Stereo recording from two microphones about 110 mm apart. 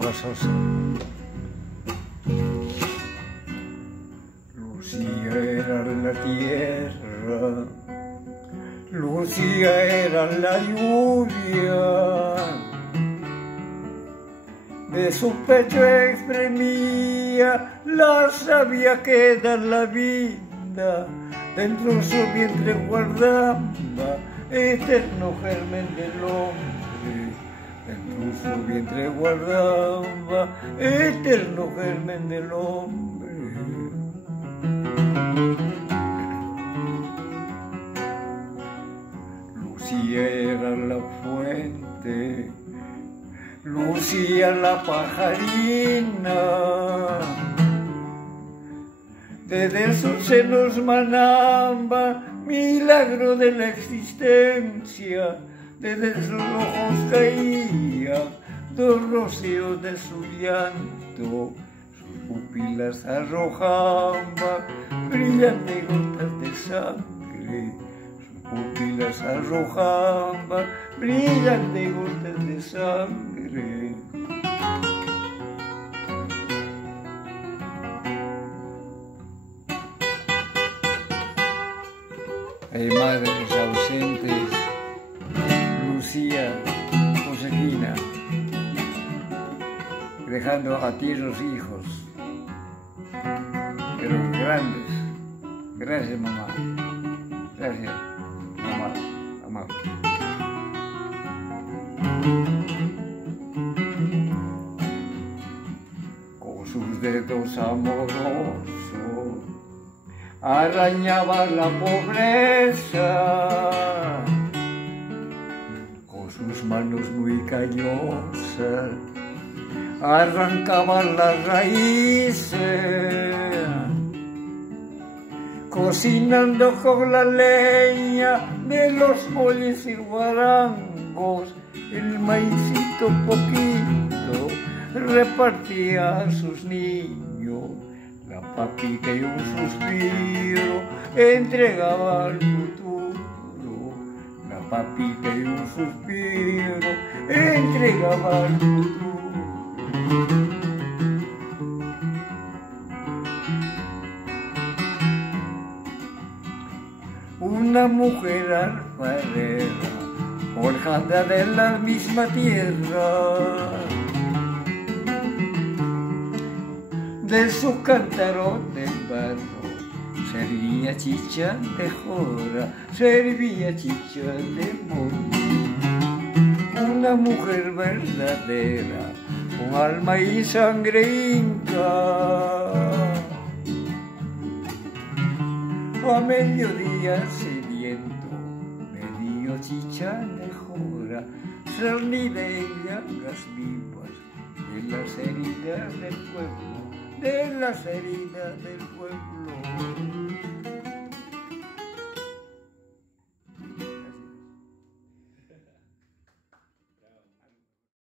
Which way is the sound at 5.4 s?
20° left (ahead or behind).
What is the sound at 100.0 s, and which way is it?
Guitar, 15° right (ahead or behind).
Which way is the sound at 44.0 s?
20° left (ahead or behind).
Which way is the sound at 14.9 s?
20° left (ahead or behind).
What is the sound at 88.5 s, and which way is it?
Music, 15° right (ahead or behind).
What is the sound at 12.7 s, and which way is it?
Music, 15° right (ahead or behind).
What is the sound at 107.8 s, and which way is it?
Speech, 15° right (ahead or behind).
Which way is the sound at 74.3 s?
20° right (ahead or behind).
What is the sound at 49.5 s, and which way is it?
Music, 15° left (ahead or behind).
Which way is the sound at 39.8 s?
15° left (ahead or behind).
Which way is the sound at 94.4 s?
15° left (ahead or behind).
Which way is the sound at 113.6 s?
15° right (ahead or behind).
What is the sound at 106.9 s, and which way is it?
Music, 15° left (ahead or behind).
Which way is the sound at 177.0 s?
15° left (ahead or behind).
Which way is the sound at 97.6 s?
15° left (ahead or behind).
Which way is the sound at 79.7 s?
20° right (ahead or behind).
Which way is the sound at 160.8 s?
15° left (ahead or behind).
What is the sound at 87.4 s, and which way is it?
Music, 20° left (ahead or behind).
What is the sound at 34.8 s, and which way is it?
Music, 20° right (ahead or behind).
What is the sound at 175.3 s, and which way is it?
Music, 20° right (ahead or behind).